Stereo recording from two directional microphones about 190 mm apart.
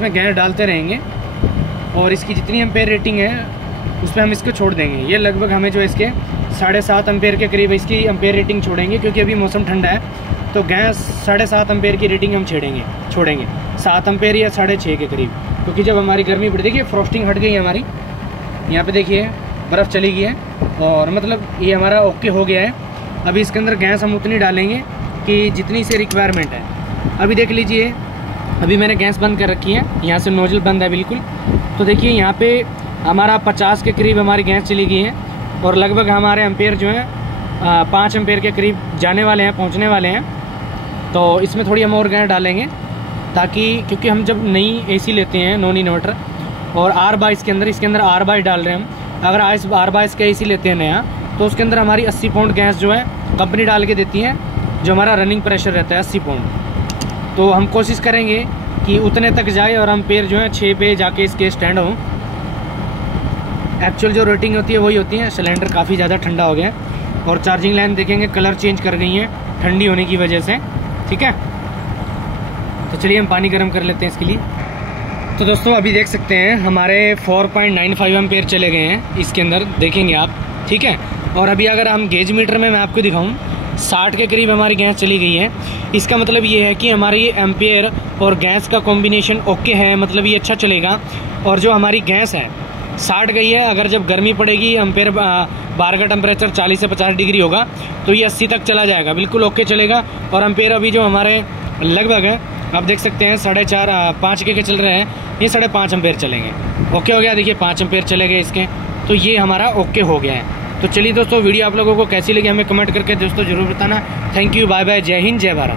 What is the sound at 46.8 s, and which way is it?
Speech, 30° right (ahead or behind).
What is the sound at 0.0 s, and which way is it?
Speech, 55° right (ahead or behind).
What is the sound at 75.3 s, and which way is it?
Speech, 60° right (ahead or behind).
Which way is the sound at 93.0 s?
40° right (ahead or behind).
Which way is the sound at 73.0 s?
45° right (ahead or behind).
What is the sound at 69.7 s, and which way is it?
Speech, 40° right (ahead or behind).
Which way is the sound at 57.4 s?
40° right (ahead or behind).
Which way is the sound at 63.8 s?
40° right (ahead or behind).